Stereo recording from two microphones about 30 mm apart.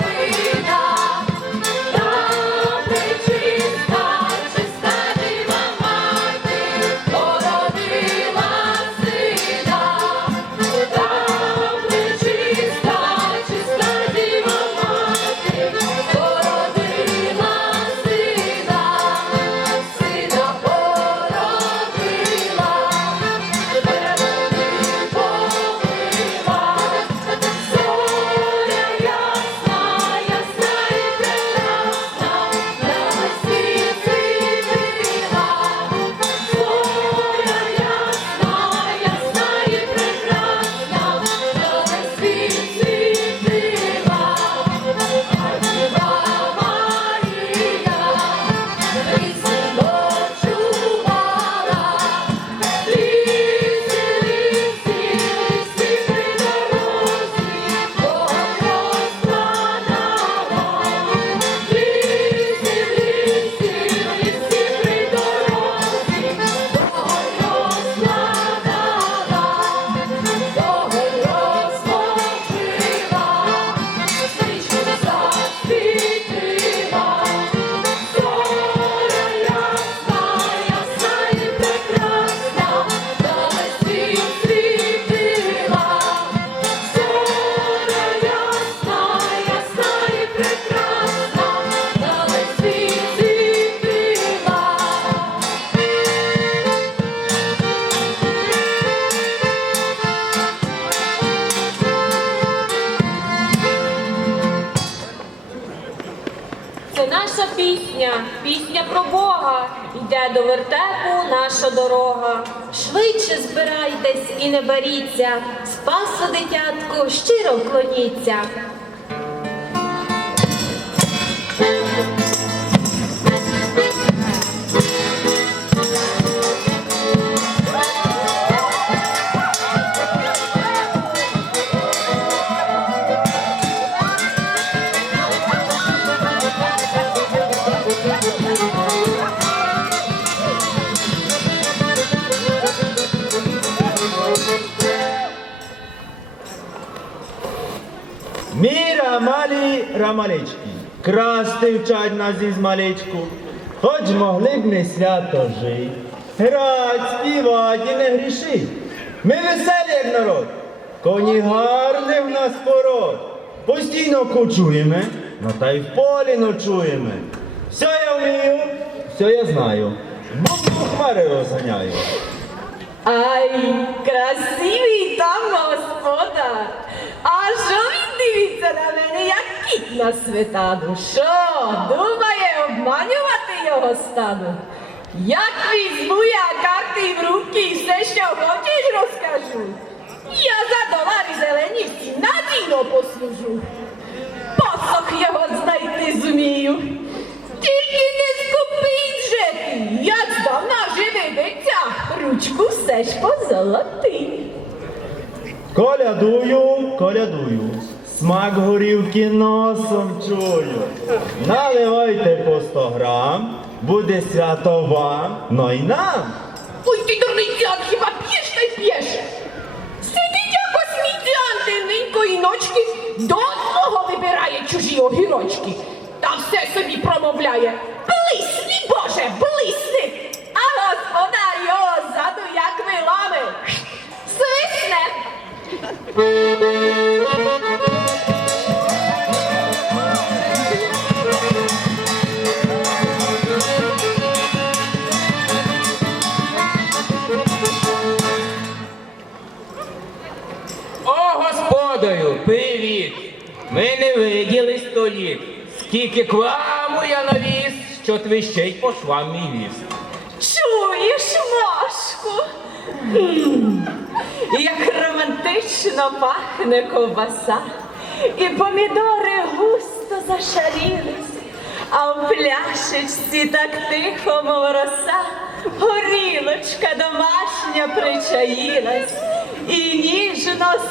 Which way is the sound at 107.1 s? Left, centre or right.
Right.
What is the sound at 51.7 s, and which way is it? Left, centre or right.
Music, centre.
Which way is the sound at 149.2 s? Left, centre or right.
Right.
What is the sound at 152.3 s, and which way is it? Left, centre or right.
Speech, right.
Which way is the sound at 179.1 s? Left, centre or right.
Right.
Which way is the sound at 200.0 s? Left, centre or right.
Right.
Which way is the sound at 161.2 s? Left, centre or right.
Right.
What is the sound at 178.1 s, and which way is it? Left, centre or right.
A woman's voice, right.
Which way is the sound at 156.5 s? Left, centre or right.
Right.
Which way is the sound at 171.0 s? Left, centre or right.
Right.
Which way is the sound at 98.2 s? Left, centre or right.
Right.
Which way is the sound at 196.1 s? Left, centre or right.
Right.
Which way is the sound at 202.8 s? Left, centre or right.
Right.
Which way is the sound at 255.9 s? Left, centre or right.
Right.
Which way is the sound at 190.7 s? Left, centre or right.
Right.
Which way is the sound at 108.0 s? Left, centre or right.
Right.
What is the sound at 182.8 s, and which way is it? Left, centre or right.
A woman's voice, right.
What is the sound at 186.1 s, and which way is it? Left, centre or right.
A woman's voice, right.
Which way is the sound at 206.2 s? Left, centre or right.
Right.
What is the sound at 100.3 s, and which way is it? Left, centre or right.
Accordion, right.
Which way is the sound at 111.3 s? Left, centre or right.
Right.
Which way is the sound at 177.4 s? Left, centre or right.
Right.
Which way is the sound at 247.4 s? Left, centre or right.
Centre.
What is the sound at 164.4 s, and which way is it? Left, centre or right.
A man's voice, right.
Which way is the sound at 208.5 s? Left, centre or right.
Right.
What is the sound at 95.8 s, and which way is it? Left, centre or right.
Music, right.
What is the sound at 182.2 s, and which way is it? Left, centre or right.
A man's voice, right.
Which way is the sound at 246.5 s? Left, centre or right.
Right.